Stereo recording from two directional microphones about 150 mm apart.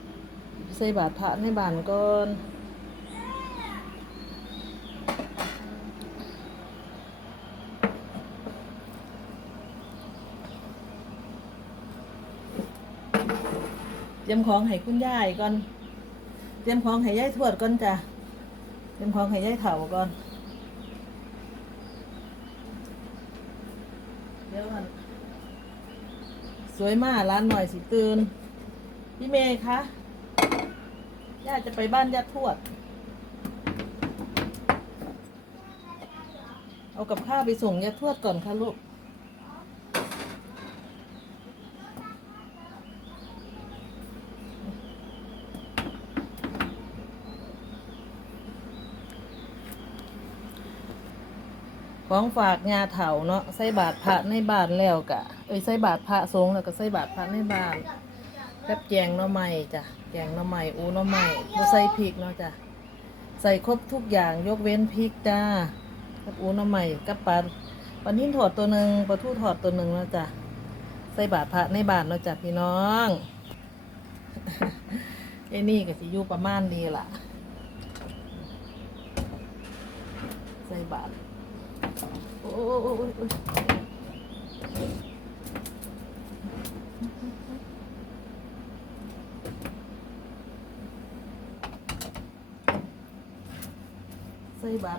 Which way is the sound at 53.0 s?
Centre (ahead or behind).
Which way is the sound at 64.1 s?
20° left (ahead or behind).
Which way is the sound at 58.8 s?
20° left (ahead or behind).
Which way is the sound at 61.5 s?
20° left (ahead or behind).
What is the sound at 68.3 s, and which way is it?
Speech, 5° left (ahead or behind).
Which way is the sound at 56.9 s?
10° left (ahead or behind).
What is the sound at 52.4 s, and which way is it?
Speech, 30° right (ahead or behind).